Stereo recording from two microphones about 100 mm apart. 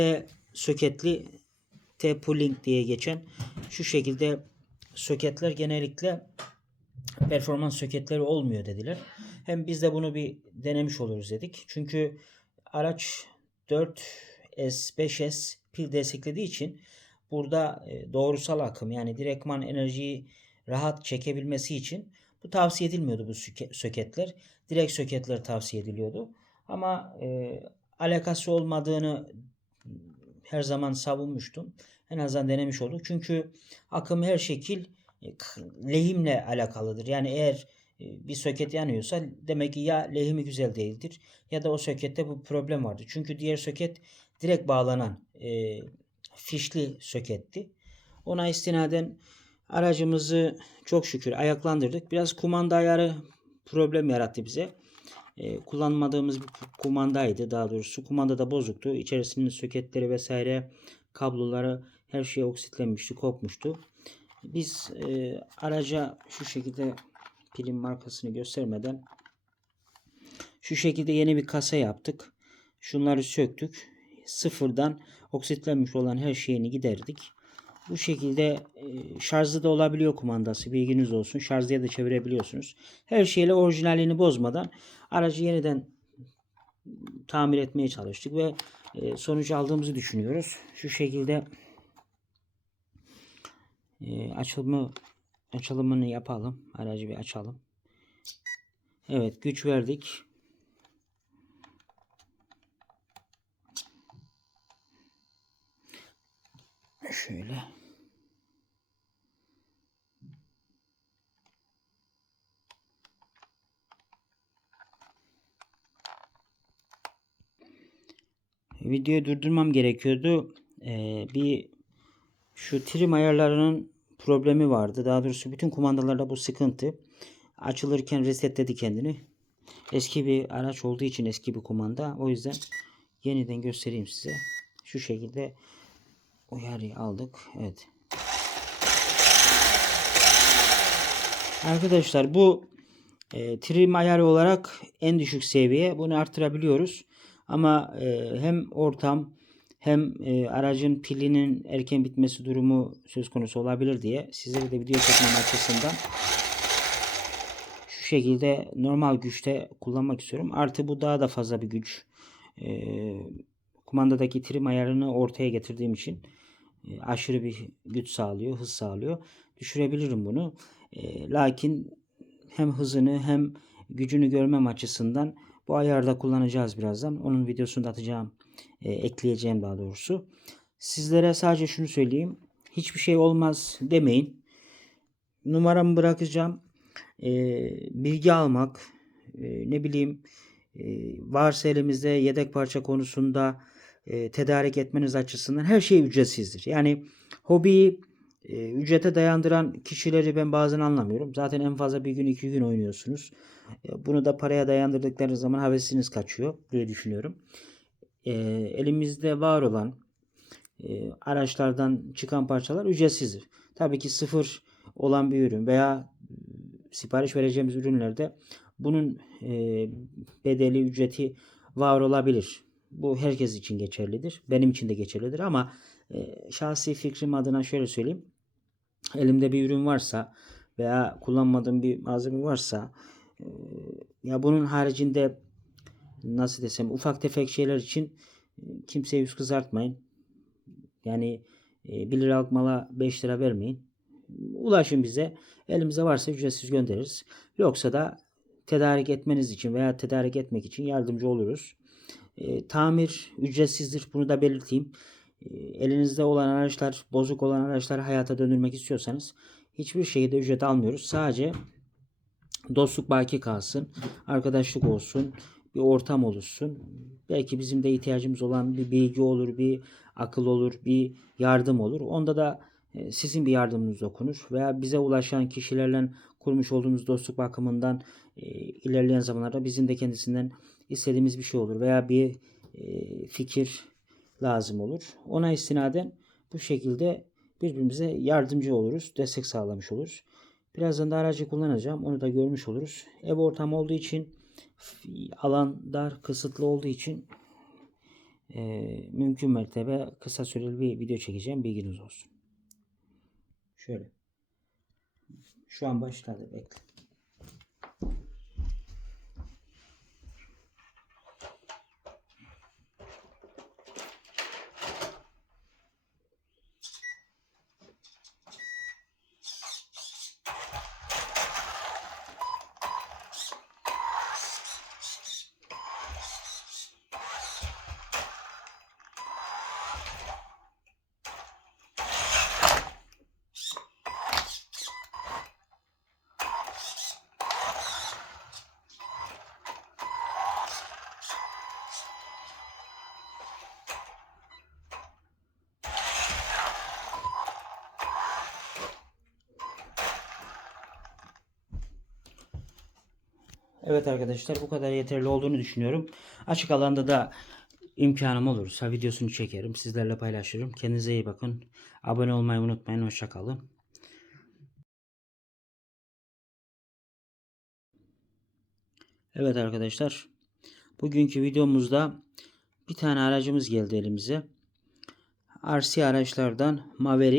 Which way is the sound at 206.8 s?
25° right (ahead or behind).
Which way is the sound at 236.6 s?
10° right (ahead or behind).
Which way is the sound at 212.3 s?
10° right (ahead or behind).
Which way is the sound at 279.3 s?
15° right (ahead or behind).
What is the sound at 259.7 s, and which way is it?
Speech, 10° right (ahead or behind).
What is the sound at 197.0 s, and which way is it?
Speech, 10° right (ahead or behind).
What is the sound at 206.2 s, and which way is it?
Speech, 10° right (ahead or behind).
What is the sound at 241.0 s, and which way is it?
Speech, 15° right (ahead or behind).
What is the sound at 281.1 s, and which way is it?
Speech, 10° right (ahead or behind).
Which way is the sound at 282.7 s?
25° right (ahead or behind).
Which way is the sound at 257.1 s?
15° right (ahead or behind).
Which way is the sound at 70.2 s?
Centre (ahead or behind).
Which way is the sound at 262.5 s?
10° right (ahead or behind).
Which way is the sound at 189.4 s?
5° right (ahead or behind).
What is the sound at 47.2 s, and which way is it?
Speech, centre (ahead or behind).